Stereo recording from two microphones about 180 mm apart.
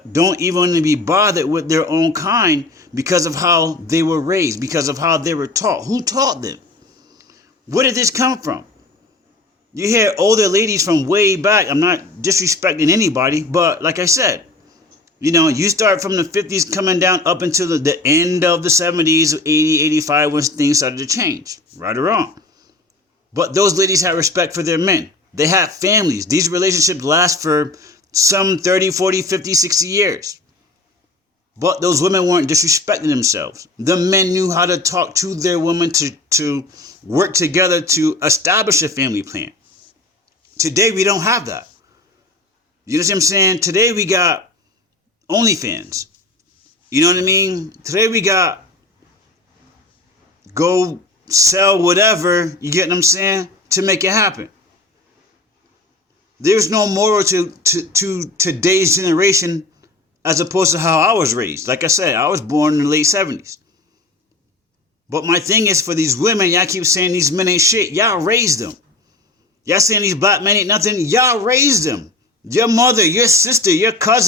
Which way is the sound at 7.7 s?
15° right (ahead or behind).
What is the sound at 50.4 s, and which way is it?
Speech, 15° right (ahead or behind).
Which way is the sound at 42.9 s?
15° right (ahead or behind).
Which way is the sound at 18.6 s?
15° right (ahead or behind).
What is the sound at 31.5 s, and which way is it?
A man's voice, 15° right (ahead or behind).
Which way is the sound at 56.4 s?
15° right (ahead or behind).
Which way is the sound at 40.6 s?
15° right (ahead or behind).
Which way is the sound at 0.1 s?
15° right (ahead or behind).